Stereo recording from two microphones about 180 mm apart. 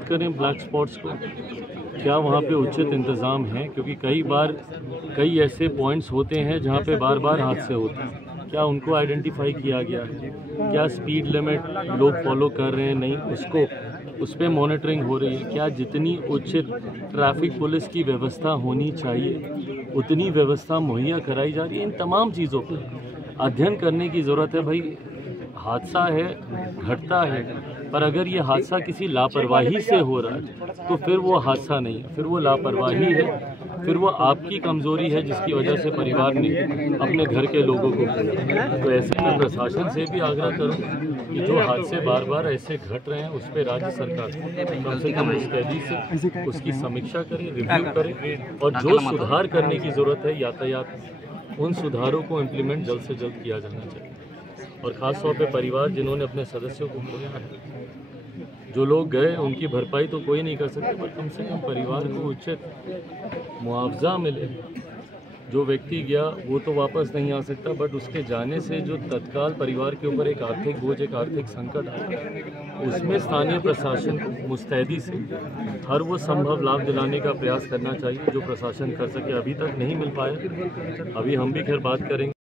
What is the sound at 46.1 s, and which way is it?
Speech, 25° left (ahead or behind).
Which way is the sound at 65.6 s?
Centre (ahead or behind).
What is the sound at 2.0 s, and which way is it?
Speech, 10° right (ahead or behind).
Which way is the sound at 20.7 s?
20° right (ahead or behind).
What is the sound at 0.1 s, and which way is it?
Speech, 15° right (ahead or behind).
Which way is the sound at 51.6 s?
5° right (ahead or behind).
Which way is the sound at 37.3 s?
10° right (ahead or behind).